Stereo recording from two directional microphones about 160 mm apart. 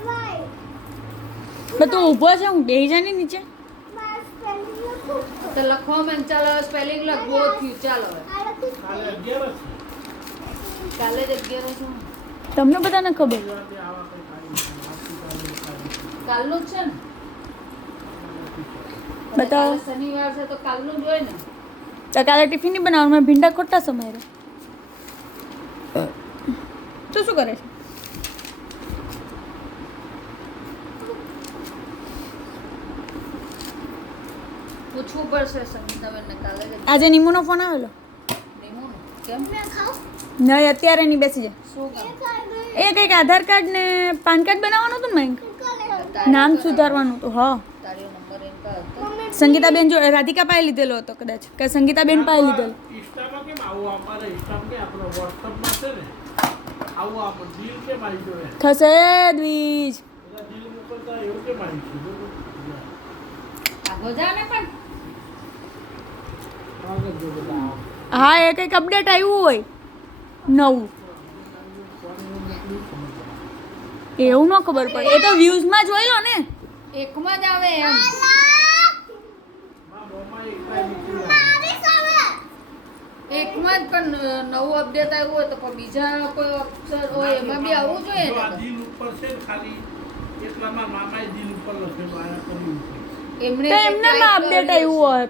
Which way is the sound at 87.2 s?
60° right (ahead or behind).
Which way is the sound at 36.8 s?
30° left (ahead or behind).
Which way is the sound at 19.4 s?
15° left (ahead or behind).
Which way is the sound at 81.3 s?
90° left.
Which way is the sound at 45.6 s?
90° right.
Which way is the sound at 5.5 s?
60° right (ahead or behind).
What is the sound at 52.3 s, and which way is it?
A woman's voice, 30° left (ahead or behind).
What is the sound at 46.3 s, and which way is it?
A woman's voice, 5° left (ahead or behind).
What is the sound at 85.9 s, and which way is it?
Female singing, 70° right (ahead or behind).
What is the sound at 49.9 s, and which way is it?
A woman's voice, 40° left (ahead or behind).